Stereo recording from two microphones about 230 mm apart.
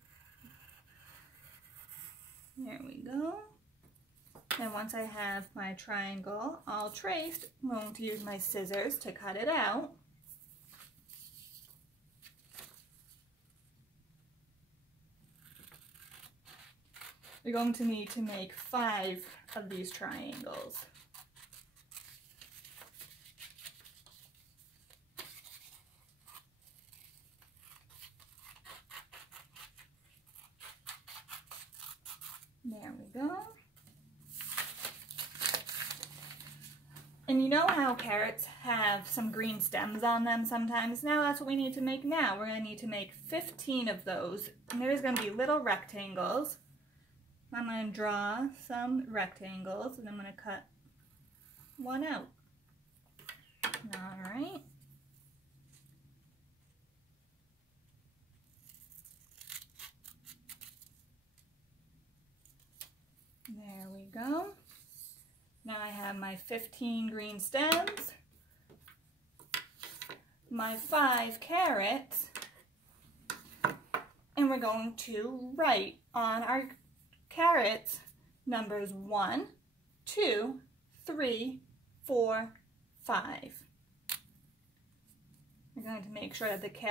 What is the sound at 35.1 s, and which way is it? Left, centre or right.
Crumpling, centre.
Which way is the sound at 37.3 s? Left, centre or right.
Centre.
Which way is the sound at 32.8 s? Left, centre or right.
Centre.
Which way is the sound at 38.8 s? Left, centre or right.
Centre.